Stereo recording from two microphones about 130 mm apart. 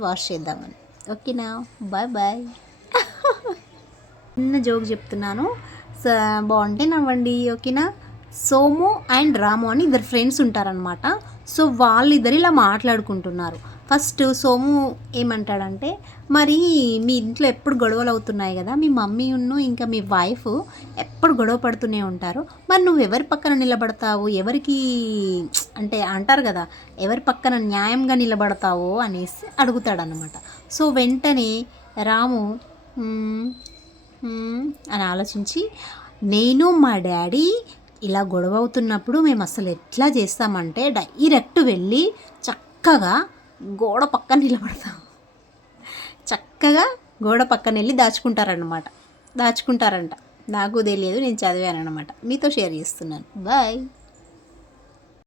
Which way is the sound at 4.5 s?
20° left (ahead or behind).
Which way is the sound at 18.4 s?
25° left (ahead or behind).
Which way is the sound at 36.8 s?
25° left (ahead or behind).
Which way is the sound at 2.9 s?
25° left (ahead or behind).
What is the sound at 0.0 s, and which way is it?
A woman's voice, 25° left (ahead or behind).